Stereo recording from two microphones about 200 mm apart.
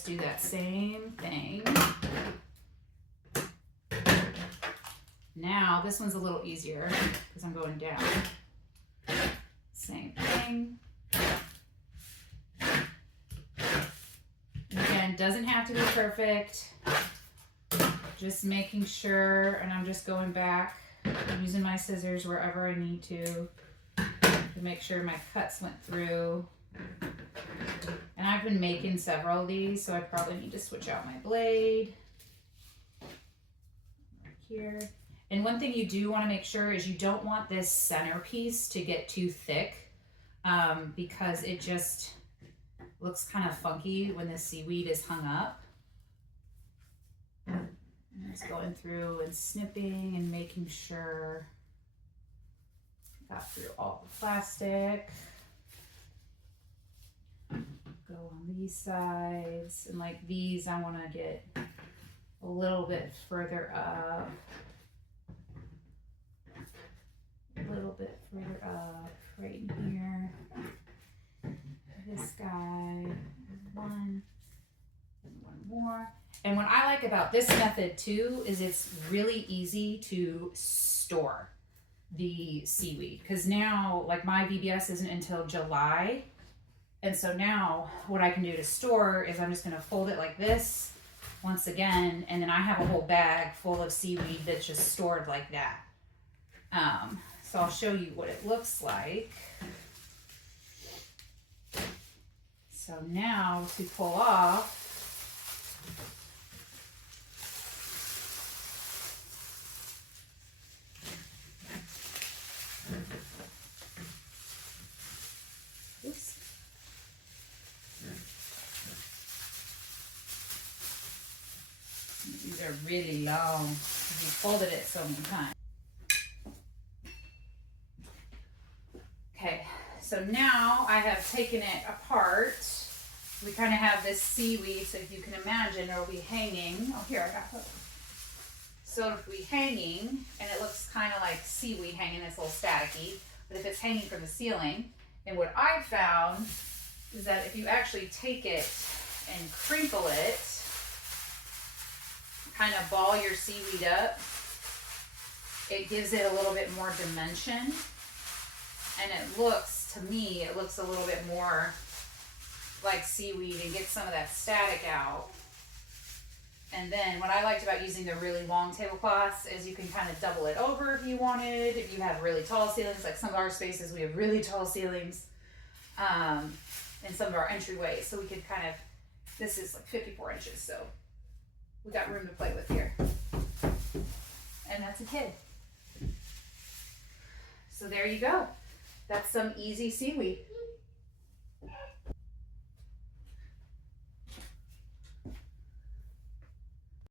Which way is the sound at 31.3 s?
25° left (ahead or behind).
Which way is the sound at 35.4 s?
30° left (ahead or behind).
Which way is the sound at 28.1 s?
30° left (ahead or behind).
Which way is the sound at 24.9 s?
35° left (ahead or behind).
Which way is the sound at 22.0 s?
25° left (ahead or behind).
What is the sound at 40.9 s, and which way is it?
Speech, 30° left (ahead or behind).